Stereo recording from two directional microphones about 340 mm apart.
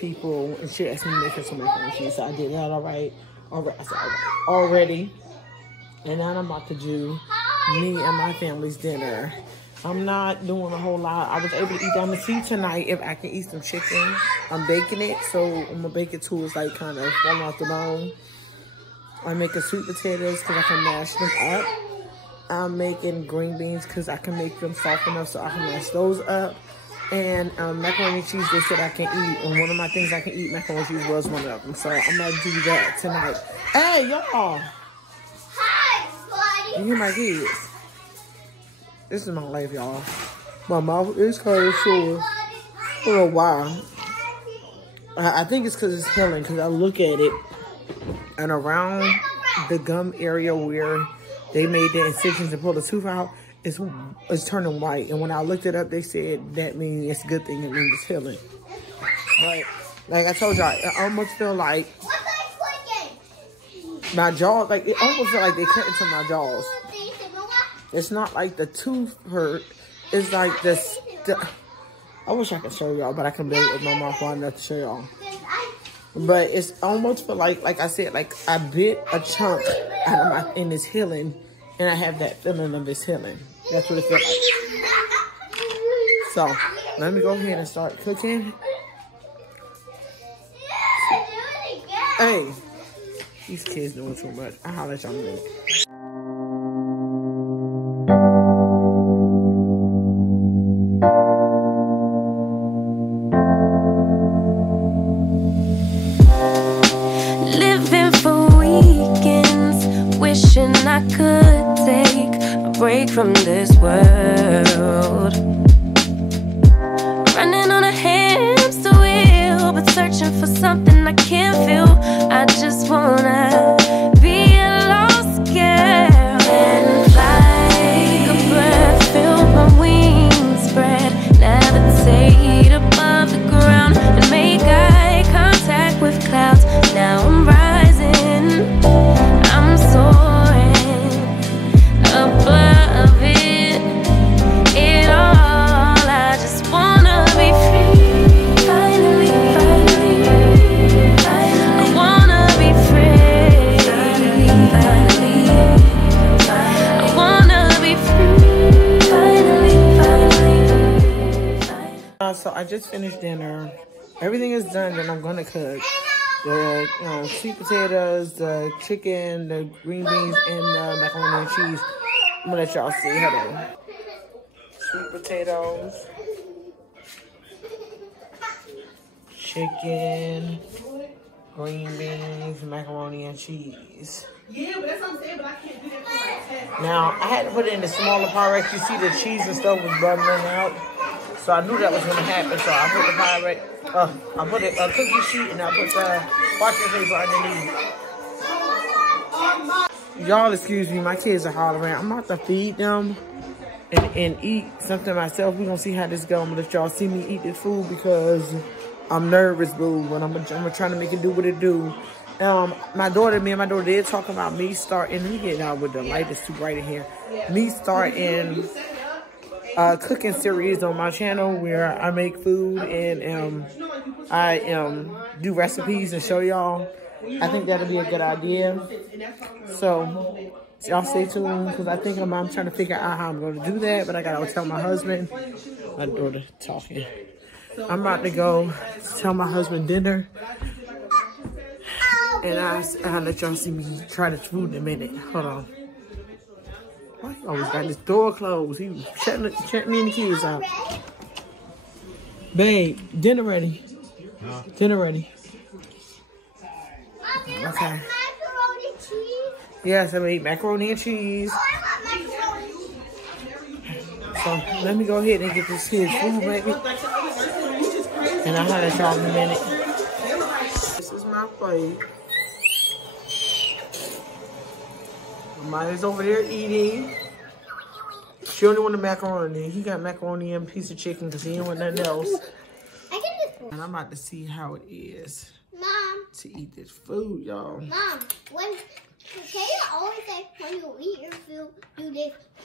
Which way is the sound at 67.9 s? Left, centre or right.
Centre.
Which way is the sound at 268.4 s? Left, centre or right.
Centre.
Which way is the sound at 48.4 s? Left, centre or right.
Centre.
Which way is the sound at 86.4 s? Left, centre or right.
Centre.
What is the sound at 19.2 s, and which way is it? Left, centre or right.
A child's voice, centre.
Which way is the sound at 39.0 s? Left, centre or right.
Centre.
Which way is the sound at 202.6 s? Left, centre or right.
Centre.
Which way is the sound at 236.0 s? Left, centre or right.
Left.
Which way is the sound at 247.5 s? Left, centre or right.
Centre.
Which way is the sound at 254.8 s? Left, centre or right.
Centre.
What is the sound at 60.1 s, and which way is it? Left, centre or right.
A child's voice, centre.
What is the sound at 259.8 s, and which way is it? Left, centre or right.
Speech, centre.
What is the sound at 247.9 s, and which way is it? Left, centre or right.
Speech, centre.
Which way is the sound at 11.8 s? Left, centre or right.
Centre.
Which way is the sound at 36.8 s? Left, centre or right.
Centre.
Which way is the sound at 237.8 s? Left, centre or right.
Centre.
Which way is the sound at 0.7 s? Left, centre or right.
Centre.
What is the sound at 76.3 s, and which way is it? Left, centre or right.
Speech, centre.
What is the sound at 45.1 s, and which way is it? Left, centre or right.
A child's voice, centre.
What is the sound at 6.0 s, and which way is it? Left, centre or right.
A child's voice, centre.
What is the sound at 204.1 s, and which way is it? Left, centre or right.
A man's voice, centre.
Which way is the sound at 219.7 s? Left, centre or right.
Centre.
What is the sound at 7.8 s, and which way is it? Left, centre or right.
A child's voice, centre.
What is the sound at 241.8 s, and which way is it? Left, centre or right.
Speech, centre.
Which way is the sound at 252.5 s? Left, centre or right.
Centre.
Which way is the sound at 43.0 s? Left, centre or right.
Centre.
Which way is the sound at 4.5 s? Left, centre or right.
Centre.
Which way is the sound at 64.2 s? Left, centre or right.
Centre.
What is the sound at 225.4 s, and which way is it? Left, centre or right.
Speech, centre.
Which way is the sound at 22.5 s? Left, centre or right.
Centre.